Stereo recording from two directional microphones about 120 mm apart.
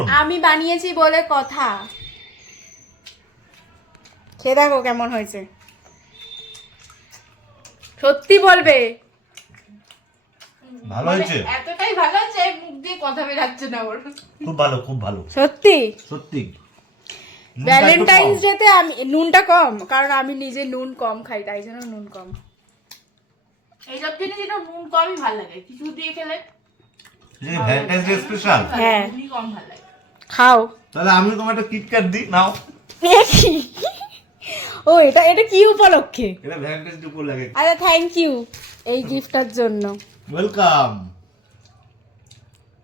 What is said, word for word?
আমি বানিয়েছি বলে কথা। খেয়ে দেখো কেমন হয়েছে, সত্যি বলবে। ভালো হয়েছে, এতটাই ভালো হয়েছে মুখ দিয়ে কথা বের হচ্ছে না ওর। খুব ভালো, খুব ভালো, সত্যি সত্যি। ভ্যালেন্টাইন্স ডেতে আমি নুনটা কম, কারণ আমি নিজে নুন কম খাই, তাই জন্য নুন কম। এইসব জিনিস নুন কমই ভালো লাগে, কিছু দিয়ে খেলে ভ্যালেন্টাইন্স ডে স্পেশাল। হ্যাঁ কম ভালো লাগে, খাও। তাহলে আমি তোমাকে একটা কিটক্যাট দিই, নাও। ও এটা এটা কি উপলক্ষে? এটা ভ্যালেন্টাইন্স ডে উপলক্ষে। আরে থ্যাংক ইউ এই গিফটটার জন্য। ওয়েলকাম।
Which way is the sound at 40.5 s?
45° left (ahead or behind).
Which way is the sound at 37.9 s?
50° left (ahead or behind).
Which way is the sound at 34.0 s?
20° left (ahead or behind).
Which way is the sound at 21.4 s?
20° left (ahead or behind).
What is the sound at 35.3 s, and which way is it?
Speech, 55° left (ahead or behind).